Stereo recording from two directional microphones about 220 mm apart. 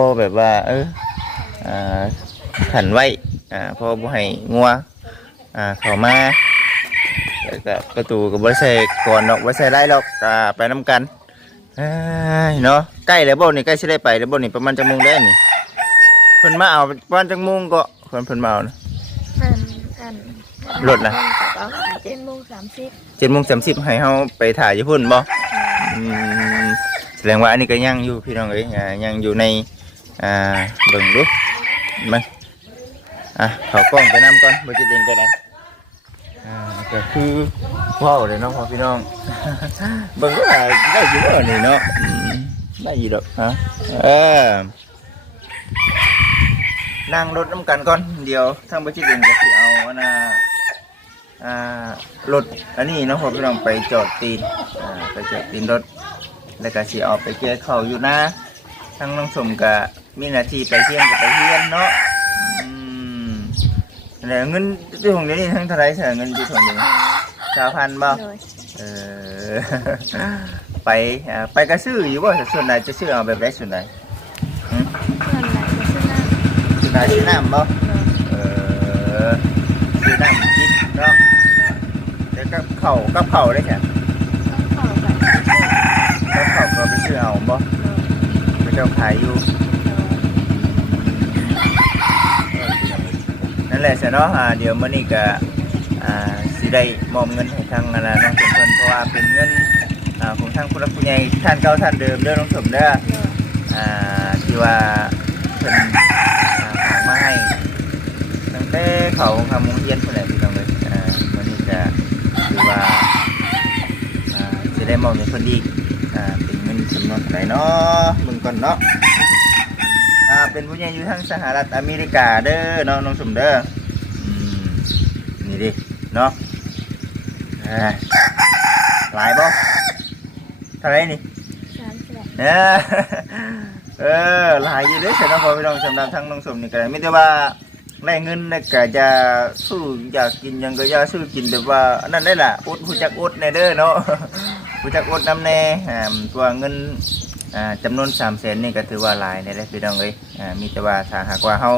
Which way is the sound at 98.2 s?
40° right (ahead or behind).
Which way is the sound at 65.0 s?
10° right (ahead or behind).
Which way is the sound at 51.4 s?
10° right (ahead or behind).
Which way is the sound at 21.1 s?
15° right (ahead or behind).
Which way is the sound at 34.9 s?
25° right (ahead or behind).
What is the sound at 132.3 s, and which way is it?
Speech, 10° right (ahead or behind).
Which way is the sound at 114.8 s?
10° right (ahead or behind).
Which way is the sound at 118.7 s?
40° right (ahead or behind).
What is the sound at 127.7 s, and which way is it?
Chicken, 10° right (ahead or behind).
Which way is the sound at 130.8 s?
10° right (ahead or behind).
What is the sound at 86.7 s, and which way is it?
Vehicle, 10° right (ahead or behind).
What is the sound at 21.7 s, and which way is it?
Bird, 10° right (ahead or behind).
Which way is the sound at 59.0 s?
10° right (ahead or behind).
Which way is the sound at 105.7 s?
10° right (ahead or behind).